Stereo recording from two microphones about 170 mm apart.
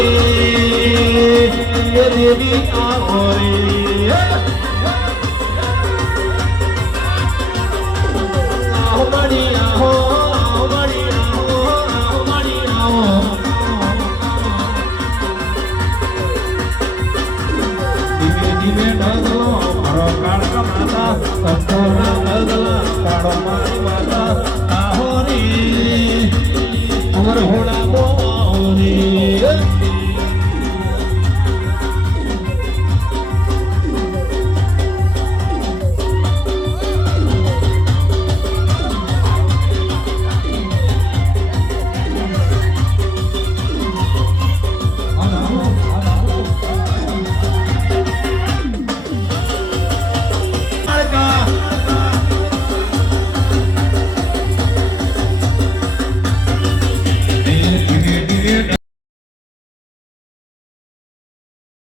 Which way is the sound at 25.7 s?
25° right (ahead or behind).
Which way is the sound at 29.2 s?
25° right (ahead or behind).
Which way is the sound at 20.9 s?
15° right (ahead or behind).